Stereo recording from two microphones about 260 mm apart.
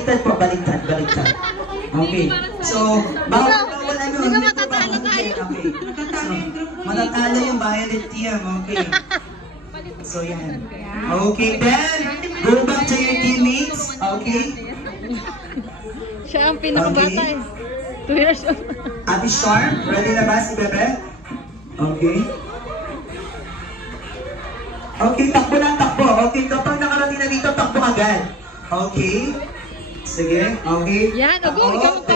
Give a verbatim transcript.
Baliktad po, baliktad, baliktad. Okay. So, bawal bawal ano, hindi ko matatalo tayo. Okay. So, matatalo yung violet team, okay. So, yan. Okay, then, go back to your teammates, okay? Siya ang pinakabata eh. Two years old. Abby Sharp, ready na ba si Bebe? Okay. Okay, takbo lang, takbo. Okay, kapag nakarating na dito, takbo agad. Okay. Sige, okay. Yan, ako, ikaw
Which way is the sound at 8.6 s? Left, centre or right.
Centre.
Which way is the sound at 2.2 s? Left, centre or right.
Left.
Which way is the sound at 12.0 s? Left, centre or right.
Left.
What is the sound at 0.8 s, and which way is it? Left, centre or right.
Speech, left.